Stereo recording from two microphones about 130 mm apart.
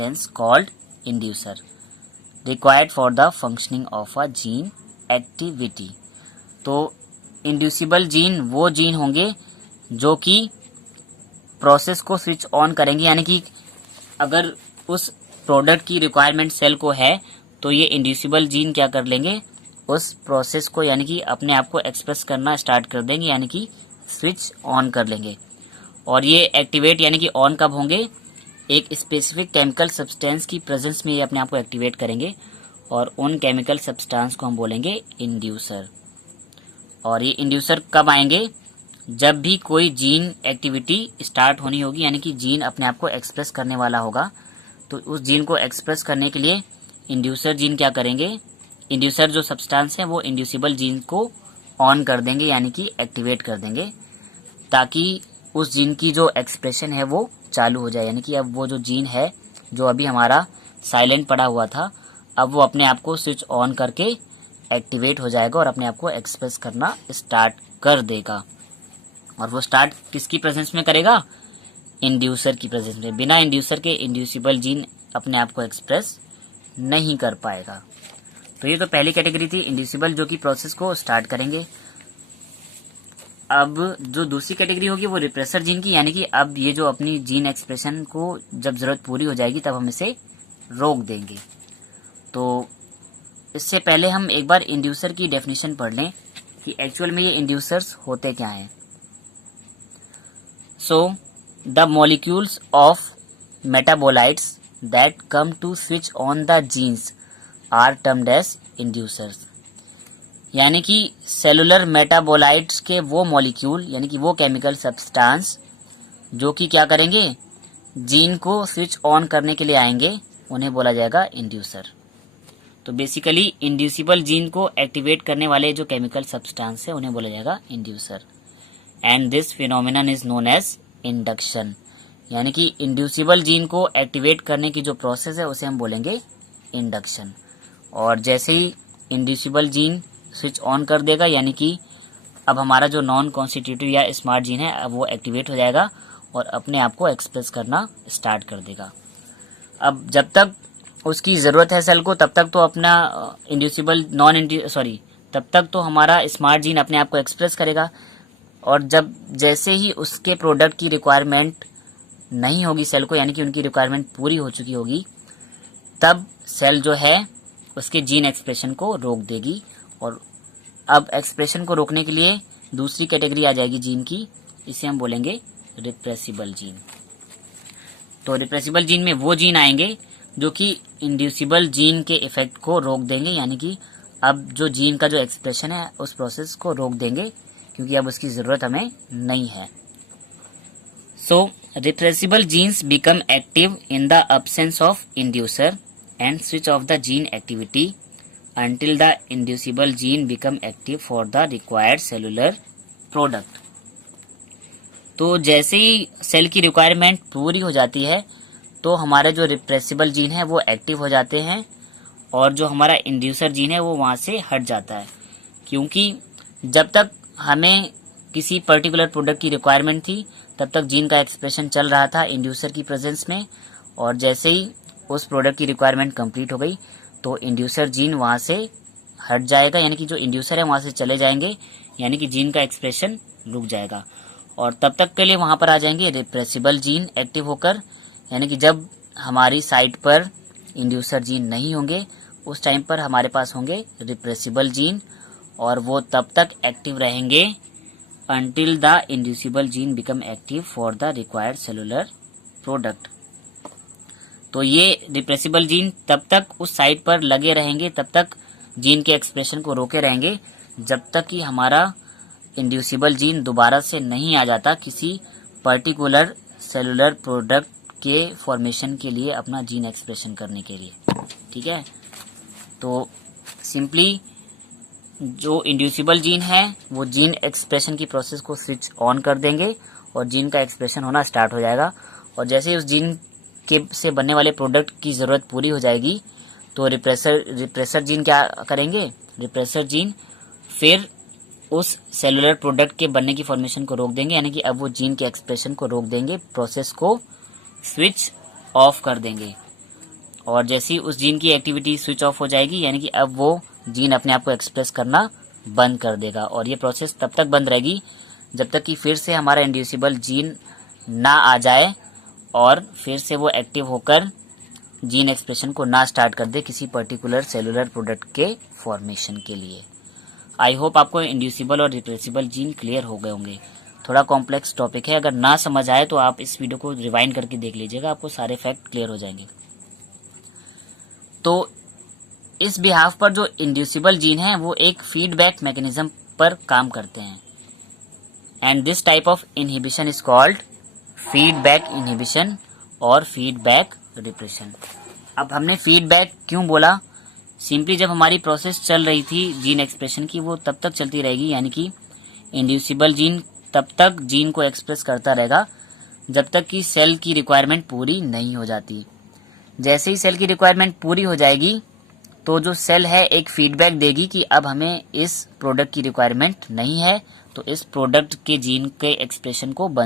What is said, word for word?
hence called inducer, required for the functioning of a gene activity. तो inducible gene वो gene होंगे जो कि प्रोसेस को स्विच ऑन करेंगे, यानी कि अगर उस प्रोडक्ट की रिक्वायरमेंट सेल को है तो ये इंड्यूसिबल जीन क्या कर लेंगे, उस प्रोसेस को यानी कि अपने आप को एक्सप्रेस करना स्टार्ट कर देंगे, यानी कि स्विच ऑन कर लेंगे। और ये एक्टिवेट यानी कि ऑन कब होंगे, एक स्पेसिफिक केमिकल सब्सटेंस की प्रेजेंस में ये अपने आप को एक्टिवेट करेंगे और उन केमिकल सब्सटेंस को हम बोलेंगे इंड्यूसर। और ये इंड्यूसर कब आएंगे, जब भी कोई जीन एक्टिविटी स्टार्ट होनी होगी, यानी कि जीन अपने आप को एक्सप्रेस करने वाला होगा, तो उस जीन को एक्सप्रेस करने के लिए इंड्यूसर जीन क्या करेंगे, इंड्यूसर जो सब्सटेंस है वो इंड्यूसिबल जीन को ऑन कर देंगे, यानी कि एक्टिवेट कर देंगे, ताकि उस जीन की जो एक्सप्रेशन है वो चालू हो जाए। यानी कि अब वो जो जीन है जो अभी हमारा साइलेंट पड़ा हुआ था, अब वो अपने आप को स्विच ऑन करके एक्टिवेट हो जाएगा और अपने आप को एक्सप्रेस करना स्टार्ट कर देगा। और वो स्टार्ट किसकी प्रेजेंस में करेगा, इंड्यूसर की प्रेजेंस में। बिना इंड्यूसर के इंड्यूसिबल जीन अपने आप को एक्सप्रेस नहीं कर पाएगा। तो ये तो पहली कैटेगरी थी, इंड्यूसिबल, जो कि प्रोसेस को स्टार्ट करेंगे। अब जो दूसरी कैटेगरी होगी वो रिप्रेसर जीन की, यानी कि अब ये जो अपनी जीन एक्सप्रेशन को जब जरूरत पूरी हो जाएगी तब हम इसे रोक देंगे। तो इससे पहले हम एक बार इंड्यूसर की डेफिनेशन पढ़ लें कि एक्चुअल में ये इंड्यूसर्स होते क्या हैं। So the molecules of metabolites that come to switch on the genes are termed as inducers. यानी कि सेलुलर मेटाबोलाइट्स के वो मॉलिक्यूल यानी कि वो केमिकल सब्सटेंस जो कि क्या करेंगे, जीन को स्विच ऑन करने के लिए आएंगे, उन्हें बोला जाएगा इंड्यूसर। तो बेसिकली इंड्यूसिबल जीन को एक्टिवेट करने वाले जो केमिकल सब्सटेंस है उन्हें बोला जाएगा inducer. And this phenomenon is known as induction. यानी कि इंड्यूसिबल जीन को एक्टिवेट करने की जो प्रोसेस है उसे हम बोलेंगे इंडक्शन। और जैसे ही इंड्यूसिबल जीन स्विच ऑन कर देगा, यानी कि अब हमारा जो नॉन कॉन्स्टिट्यूटिव या स्मार्ट जीन है अब वो एक्टिवेट हो जाएगा और अपने आप को एक्सप्रेस करना स्टार्ट कर देगा। अब जब तक उसकी ज़रूरत है सेल को तब तक तो अपना इंड्यूसिबल नॉन सॉरी तब तक तो हमारा स्मार्ट जीन अपने आप को एक्सप्रेस करेगा, और जब जैसे ही उसके प्रोडक्ट की रिक्वायरमेंट नहीं होगी सेल को, यानी कि उनकी रिक्वायरमेंट पूरी हो चुकी होगी, तब सेल जो है उसके जीन एक्सप्रेशन को रोक देगी। और अब एक्सप्रेशन को रोकने के लिए दूसरी कैटेगरी आ जाएगी जीन की, इसे हम बोलेंगे रिप्रेसिबल जीन। तो रिप्रेसिबल जीन में वो जीन आएंगे जो कि इंड्यूसिबल जीन के इफेक्ट को रोक देंगे, यानी कि अब जो जीन का जो एक्सप्रेशन है उस प्रोसेस को रोक देंगे, क्योंकि अब उसकी ज़रूरत हमें नहीं है। So repressible genes become active in the absence of inducer and switch off the gene activity until the inducible gene become active for the required cellular product. तो जैसे ही सेल की रिक्वायरमेंट पूरी हो जाती है तो हमारे जो रिप्रेसिबल जीन है वो एक्टिव हो जाते हैं और जो हमारा इंड्यूसर जीन है वो वहाँ से हट जाता है, क्योंकि जब तक हमें किसी पर्टिकुलर प्रोडक्ट की रिक्वायरमेंट थी तब तक जीन का एक्सप्रेशन चल रहा था इंड्यूसर की प्रेजेंस में, और जैसे ही उस प्रोडक्ट की रिक्वायरमेंट कंप्लीट हो गई तो इंड्यूसर जीन वहाँ से हट जाएगा, यानी कि जो इंड्यूसर है वहाँ से चले जाएंगे, यानी कि जीन का एक्सप्रेशन रुक जाएगा और तब तक के लिए वहाँ पर आ जाएंगे रिप्रेसिबल जीन एक्टिव होकर, यानी कि जब हमारी साइट पर इंड्यूसर जीन नहीं होंगे उस टाइम पर हमारे पास होंगे रिप्रेसिबल जीन और वो तब तक एक्टिव रहेंगे until the inducible gene become active for the required cellular product. तो ये रिप्रेसिबल जीन तब तक उस साइट पर लगे रहेंगे, तब तक जीन के एक्सप्रेशन को रोके रहेंगे जब तक कि हमारा इंड्यूसिबल जीन दोबारा से नहीं आ जाता किसी पर्टिकुलर सेलुलर प्रोडक्ट के फॉर्मेशन के लिए अपना जीन एक्सप्रेशन करने के लिए. ठीक है, तो सिंपली जो इंड्यूसिबल जीन है वो जीन एक्सप्रेशन की प्रोसेस को स्विच ऑन कर देंगे और जीन का एक्सप्रेशन होना स्टार्ट हो जाएगा, और जैसे ही उस जीन के से बनने वाले प्रोडक्ट की ज़रूरत पूरी हो जाएगी तो रिप्रेसर रिप्रेसर जीन क्या करेंगे, रिप्रेसर जीन फिर उस सेलुलर प्रोडक्ट के बनने की फॉर्मेशन को रोक देंगे, यानी कि अब वो जीन के एक्सप्रेशन को रोक देंगे, प्रोसेस को स्विच ऑफ कर देंगे. और जैसे ही उस जीन की एक्टिविटी स्विच ऑफ हो जाएगी यानी कि अब वो जीन अपने आप को एक्सप्रेस करना बंद कर देगा, और ये प्रोसेस तब तक बंद रहेगी जब तक कि फिर से हमारा इंड्यूसिबल जीन ना आ जाए और फिर से वो एक्टिव होकर जीन एक्सप्रेशन को ना स्टार्ट कर दे किसी पर्टिकुलर सेलुलर प्रोडक्ट के फॉर्मेशन के लिए. आई होप आपको इंड्यूसिबल और रिप्रेसिबल जीन क्लियर हो गए होंगे. थोड़ा कॉम्प्लेक्स टॉपिक है, अगर ना समझ आए तो आप इस वीडियो को रिवाइंड करके देख लीजिएगा, आपको सारे फैक्ट क्लियर हो जाएंगे. तो इस बिहाफ पर जो इंड्यूसिबल जीन है वो एक फीडबैक मैकेनिज्म पर काम करते हैं, and this type of inhibition is called feedback inhibition और फीडबैक रिप्रेशन. अब हमने फीडबैक क्यों बोला, सिंपली जब हमारी प्रोसेस चल रही थी जीन एक्सप्रेशन की वो तब तक चलती रहेगी, यानी कि इंड्यूसिबल जीन तब तक जीन को एक्सप्रेस करता रहेगा जब तक कि सेल की रिक्वायरमेंट पूरी नहीं हो जाती. जैसे ही सेल की रिक्वायरमेंट पूरी हो जाएगी तो जो सेल है एक फीडबैक देगी कि अब हमें इस प्रोडक्ट की रिक्वायरमेंट नहीं है, तो इस प्रोडक्ट के जीन के एक्सप्रेशन को बंद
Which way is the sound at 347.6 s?
45° right (ahead or behind).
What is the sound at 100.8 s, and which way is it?
Speech, 50° right (ahead or behind).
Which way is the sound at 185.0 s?
35° right (ahead or behind).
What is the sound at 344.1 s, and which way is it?
Speech, 20° right (ahead or behind).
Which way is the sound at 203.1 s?
40° right (ahead or behind).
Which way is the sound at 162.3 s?
30° right (ahead or behind).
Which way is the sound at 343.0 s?
50° right (ahead or behind).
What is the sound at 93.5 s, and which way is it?
Speech, 25° right (ahead or behind).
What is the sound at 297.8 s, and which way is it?
Speech, 60° right (ahead or behind).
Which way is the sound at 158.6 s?
20° right (ahead or behind).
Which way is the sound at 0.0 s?
35° right (ahead or behind).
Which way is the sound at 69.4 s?
30° right (ahead or behind).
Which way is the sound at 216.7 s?
35° right (ahead or behind).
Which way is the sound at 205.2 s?
90° right.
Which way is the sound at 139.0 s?
30° right (ahead or behind).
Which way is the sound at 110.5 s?
35° right (ahead or behind).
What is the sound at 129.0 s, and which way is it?
Speech, 50° right (ahead or behind).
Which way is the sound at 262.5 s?
30° right (ahead or behind).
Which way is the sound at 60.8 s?
45° right (ahead or behind).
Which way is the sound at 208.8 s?
30° right (ahead or behind).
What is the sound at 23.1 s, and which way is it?
Speech, 40° right (ahead or behind).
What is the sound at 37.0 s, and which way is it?
Speech, 40° right (ahead or behind).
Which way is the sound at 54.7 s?
40° right (ahead or behind).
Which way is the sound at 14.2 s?
40° right (ahead or behind).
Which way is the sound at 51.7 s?
25° right (ahead or behind).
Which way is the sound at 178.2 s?
20° right (ahead or behind).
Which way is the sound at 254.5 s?
40° right (ahead or behind).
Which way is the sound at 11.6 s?
25° right (ahead or behind).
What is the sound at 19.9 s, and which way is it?
Speech, 25° right (ahead or behind).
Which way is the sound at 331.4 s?
35° right (ahead or behind).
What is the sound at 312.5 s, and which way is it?
Speech, 50° right (ahead or behind).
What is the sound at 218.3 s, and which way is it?
Speech, 50° right (ahead or behind).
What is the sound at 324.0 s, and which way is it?
Speech, 30° right (ahead or behind).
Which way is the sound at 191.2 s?
90° right.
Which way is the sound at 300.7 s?
50° right (ahead or behind).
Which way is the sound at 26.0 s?
45° right (ahead or behind).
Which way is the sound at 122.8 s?
50° right (ahead or behind).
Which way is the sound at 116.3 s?
35° right (ahead or behind).